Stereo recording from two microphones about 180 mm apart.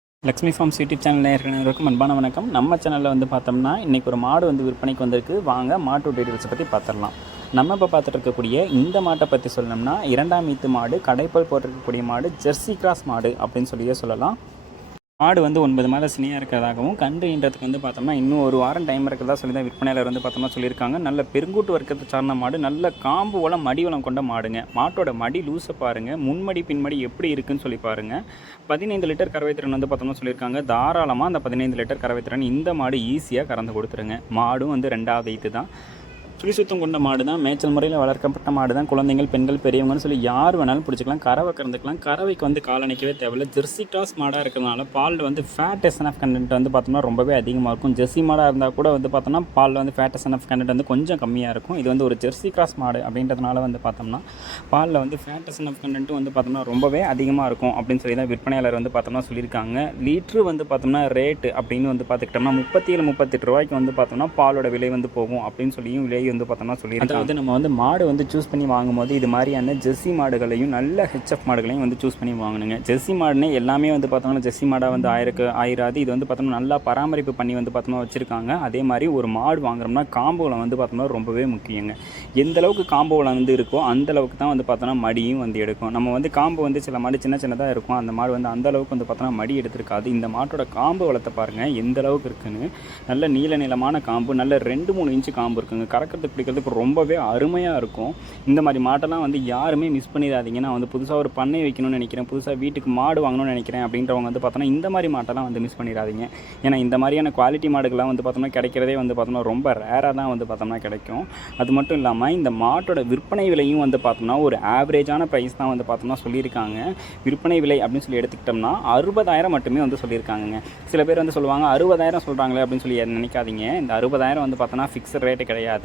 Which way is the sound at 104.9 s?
5° right (ahead or behind).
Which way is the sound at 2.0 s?
25° right (ahead or behind).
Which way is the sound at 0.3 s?
45° right (ahead or behind).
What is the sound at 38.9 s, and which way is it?
Speech, 30° right (ahead or behind).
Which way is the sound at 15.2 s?
45° right (ahead or behind).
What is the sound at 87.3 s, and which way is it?
Speech, 25° right (ahead or behind).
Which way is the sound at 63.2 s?
25° right (ahead or behind).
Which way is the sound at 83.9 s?
10° right (ahead or behind).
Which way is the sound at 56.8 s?
20° right (ahead or behind).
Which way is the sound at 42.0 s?
30° right (ahead or behind).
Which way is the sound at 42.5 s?
40° right (ahead or behind).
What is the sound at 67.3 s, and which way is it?
Speech, 35° right (ahead or behind).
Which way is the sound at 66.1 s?
15° right (ahead or behind).